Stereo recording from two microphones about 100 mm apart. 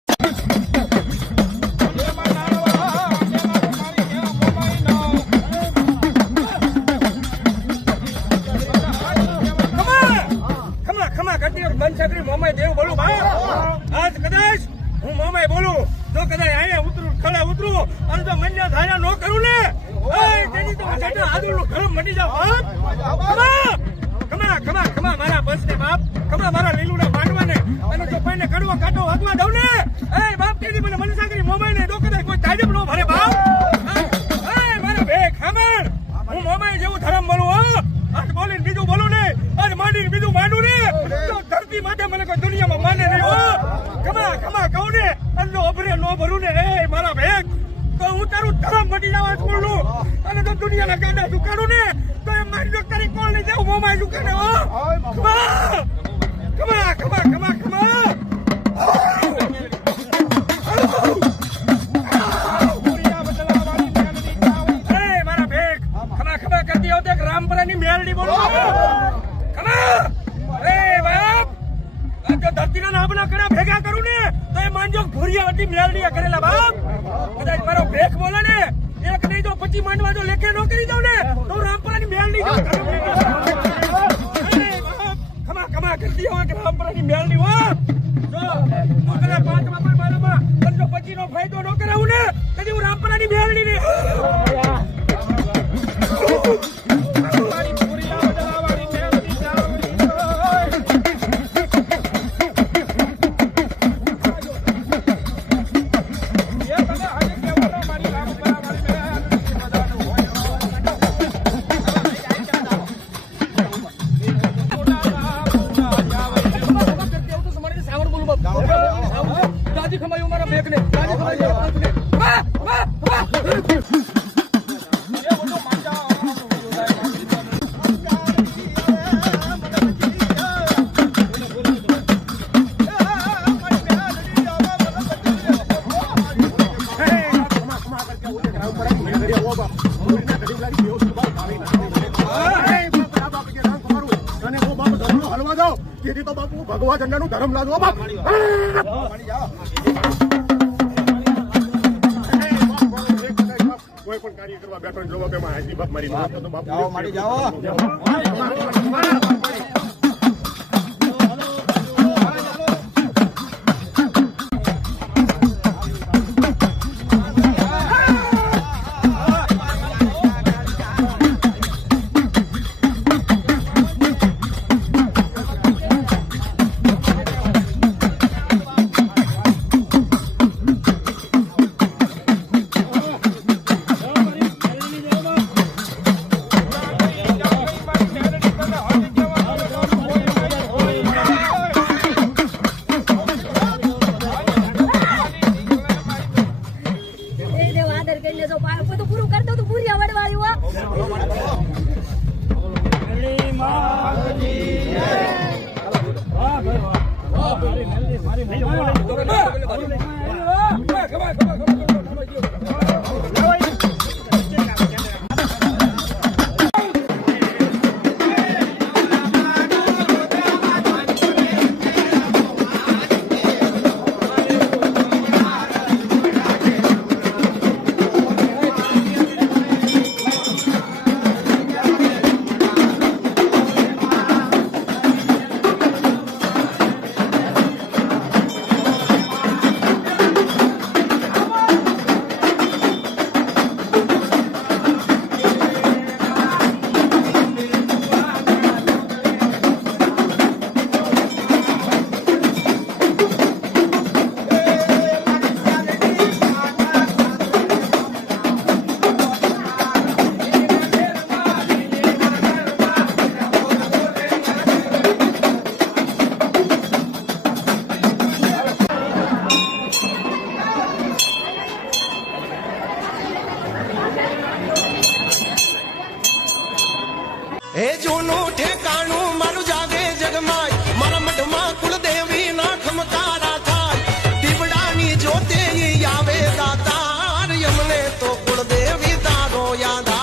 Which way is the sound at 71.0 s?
15° right (ahead or behind).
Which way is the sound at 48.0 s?
25° right (ahead or behind).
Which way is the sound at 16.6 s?
30° right (ahead or behind).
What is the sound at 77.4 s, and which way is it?
Speech, 20° right (ahead or behind).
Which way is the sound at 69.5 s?
20° right (ahead or behind).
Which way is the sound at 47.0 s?
5° right (ahead or behind).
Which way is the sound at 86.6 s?
30° right (ahead or behind).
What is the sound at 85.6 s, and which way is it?
Vehicle, 30° right (ahead or behind).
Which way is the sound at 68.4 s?
30° right (ahead or behind).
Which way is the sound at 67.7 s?
20° right (ahead or behind).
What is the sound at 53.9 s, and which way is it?
Speech, 20° right (ahead or behind).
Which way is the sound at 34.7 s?
20° right (ahead or behind).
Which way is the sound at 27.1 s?
20° right (ahead or behind).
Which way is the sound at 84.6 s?
50° right (ahead or behind).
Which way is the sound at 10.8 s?
25° right (ahead or behind).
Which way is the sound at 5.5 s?
20° left (ahead or behind).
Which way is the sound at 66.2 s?
15° right (ahead or behind).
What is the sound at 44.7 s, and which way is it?
Speech, 30° right (ahead or behind).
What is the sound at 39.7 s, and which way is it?
Vehicle, 25° right (ahead or behind).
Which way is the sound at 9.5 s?
5° left (ahead or behind).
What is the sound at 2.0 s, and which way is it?
Music, centre (ahead or behind).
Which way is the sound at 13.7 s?
30° right (ahead or behind).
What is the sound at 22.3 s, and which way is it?
Vehicle, 25° right (ahead or behind).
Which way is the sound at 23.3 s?
25° right (ahead or behind).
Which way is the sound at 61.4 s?
5° right (ahead or behind).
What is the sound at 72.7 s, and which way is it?
Speech, 20° right (ahead or behind).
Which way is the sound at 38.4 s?
20° right (ahead or behind).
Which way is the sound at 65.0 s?
25° right (ahead or behind).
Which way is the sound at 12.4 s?
20° right (ahead or behind).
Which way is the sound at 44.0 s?
25° right (ahead or behind).